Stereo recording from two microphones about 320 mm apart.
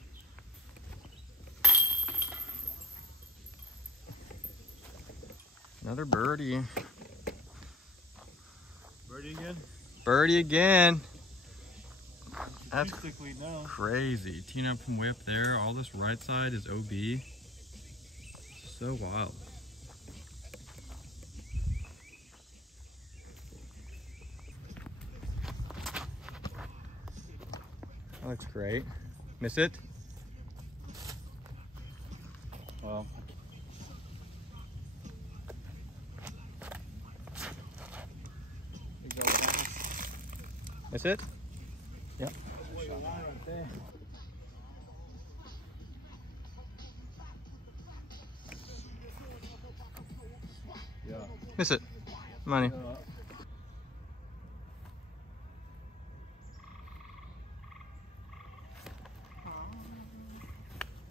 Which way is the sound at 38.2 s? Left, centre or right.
Right.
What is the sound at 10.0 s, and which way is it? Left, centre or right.
Speech, centre.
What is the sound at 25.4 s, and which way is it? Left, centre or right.
Walk, centre.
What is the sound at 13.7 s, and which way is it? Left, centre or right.
Speech, centre.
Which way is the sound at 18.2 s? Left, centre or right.
Centre.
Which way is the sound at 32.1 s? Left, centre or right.
Right.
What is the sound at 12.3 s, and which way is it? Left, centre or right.
Cricket, centre.